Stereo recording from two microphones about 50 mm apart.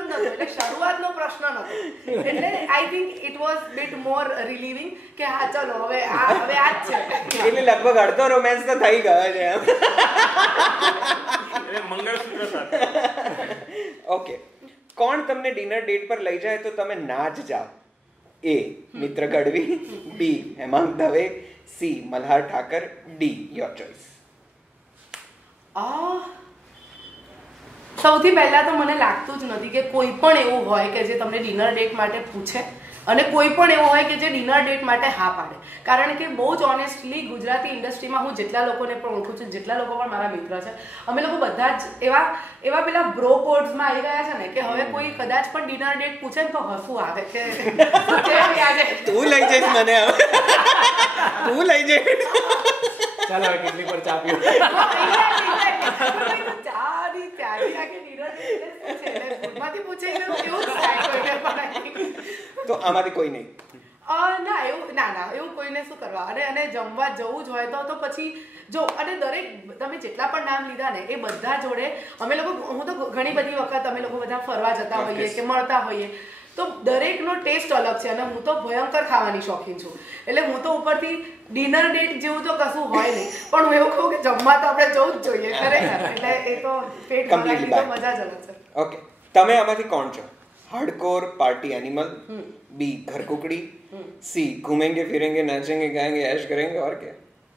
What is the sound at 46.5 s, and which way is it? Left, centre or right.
Speech, right.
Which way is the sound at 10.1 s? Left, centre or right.
Centre.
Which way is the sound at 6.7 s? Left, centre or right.
Right.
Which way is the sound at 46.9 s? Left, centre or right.
Right.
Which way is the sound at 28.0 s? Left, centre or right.
Right.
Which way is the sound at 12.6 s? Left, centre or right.
Centre.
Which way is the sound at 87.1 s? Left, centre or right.
Right.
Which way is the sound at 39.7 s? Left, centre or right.
Right.